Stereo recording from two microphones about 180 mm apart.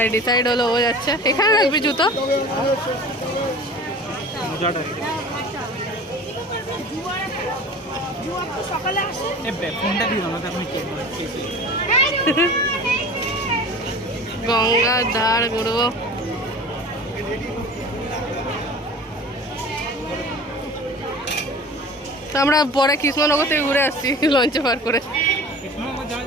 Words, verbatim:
Decide হলো ও যাচ্ছে। এখানে রাখবি জুতো? গঙ্গার ধার ঘুরবো। আমরা পরে কৃষ্ণনগর থেকে ঘুরে আসছি লঞ্চে পার করে।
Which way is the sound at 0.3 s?
25° left (ahead or behind).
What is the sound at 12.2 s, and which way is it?
Speech, 10° left (ahead or behind).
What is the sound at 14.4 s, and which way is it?
A man's voice, 20° left (ahead or behind).